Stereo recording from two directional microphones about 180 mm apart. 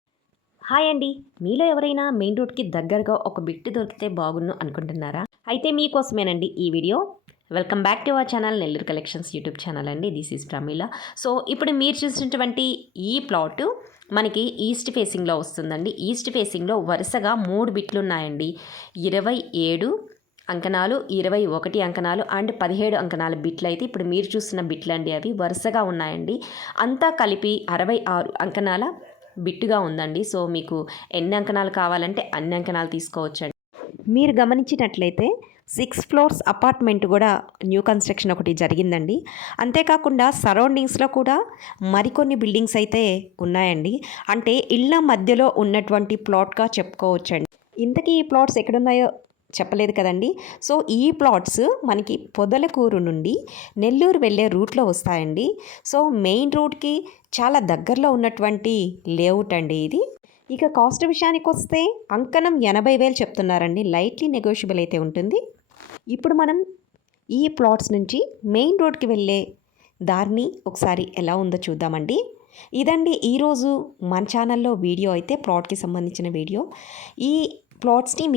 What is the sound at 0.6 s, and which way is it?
Speech, 35° left (ahead or behind).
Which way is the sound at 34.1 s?
50° left (ahead or behind).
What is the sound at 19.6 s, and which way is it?
A woman's voice, 25° left (ahead or behind).